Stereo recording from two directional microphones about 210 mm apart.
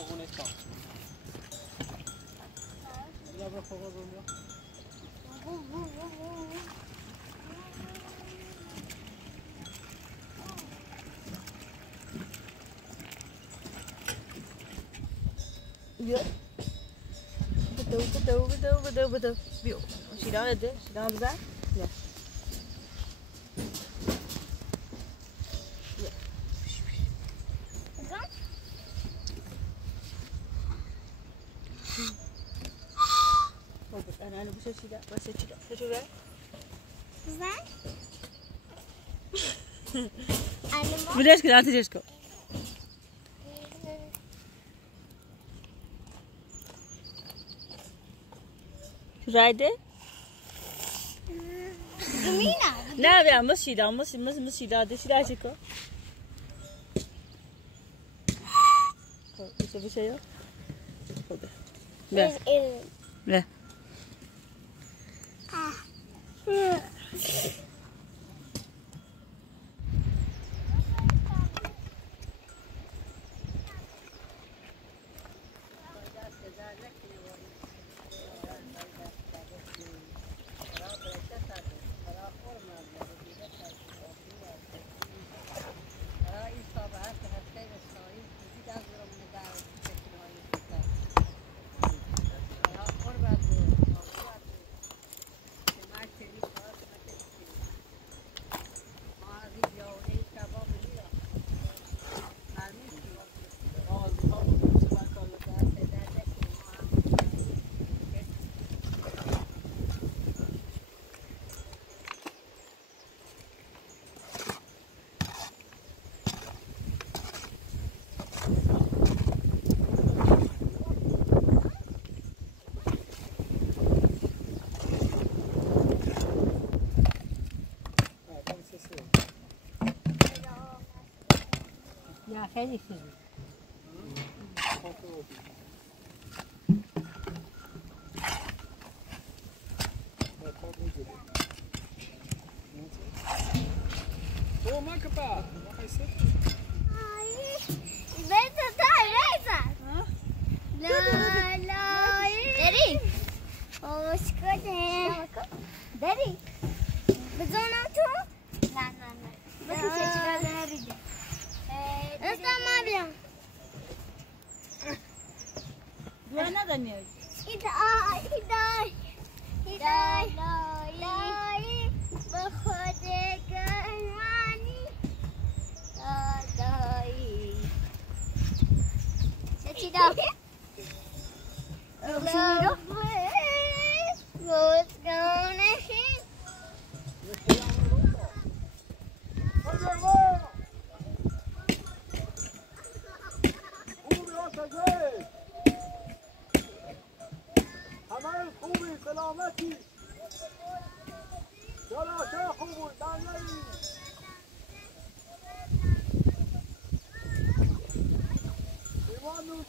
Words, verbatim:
con esto. Ya abro fuego rumbo. Ya. Betul, betul, betul, betul, betul. Bio. Sidang ada, sidang besar. Ya. Anak-anak bisa tidak, bisa tidak, bisa tidak. Bisa? Video sekali, nanti చేసుకో. Right? Gimana? Nah, ya, masih dah, masih, masih, masih dah, di sini aja kok. Oh, bisa bisa ya? Oke. Dah. Dah. Ya, خیلی خوبه. Oh, maak een paar. Waar ga je zitten? Ik weet het al, weet het. La la. Daddy. Oh, schat. Daddy. Bezonnen toe? Nee, nee, nee. Wat is het? Je gaat naar hier. Está mal bien. Buena Daniel. Idai, idai, idai, idai. Bekhode kemani. Idai. Secidak. Secidak. What's going on? همه خوبی سلامتی چرا چه خوبی دانیایی ایمان نوشی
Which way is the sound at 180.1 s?
15° left (ahead or behind).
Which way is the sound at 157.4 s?
5° left (ahead or behind).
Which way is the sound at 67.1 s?
35° left (ahead or behind).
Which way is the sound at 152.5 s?
20° right (ahead or behind).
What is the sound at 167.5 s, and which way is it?
A child's voice, centre (ahead or behind).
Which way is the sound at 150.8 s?
15° left (ahead or behind).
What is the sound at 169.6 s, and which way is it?
Child singing, 10° left (ahead or behind).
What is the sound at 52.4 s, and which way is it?
Speech, 30° left (ahead or behind).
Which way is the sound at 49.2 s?
30° left (ahead or behind).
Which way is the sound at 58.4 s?
10° left (ahead or behind).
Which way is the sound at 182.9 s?
10° left (ahead or behind).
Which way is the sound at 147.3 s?
10° left (ahead or behind).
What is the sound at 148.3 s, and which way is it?
Children playing, 10° left (ahead or behind).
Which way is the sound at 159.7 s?
10° left (ahead or behind).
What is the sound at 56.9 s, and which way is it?
Music, 50° right (ahead or behind).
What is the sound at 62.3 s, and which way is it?
Speech, 25° left (ahead or behind).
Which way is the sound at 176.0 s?
Centre (ahead or behind).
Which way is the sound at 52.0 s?
50° left (ahead or behind).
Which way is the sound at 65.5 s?
Centre (ahead or behind).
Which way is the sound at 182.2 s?
10° left (ahead or behind).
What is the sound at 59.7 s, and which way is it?
Speech, 30° left (ahead or behind).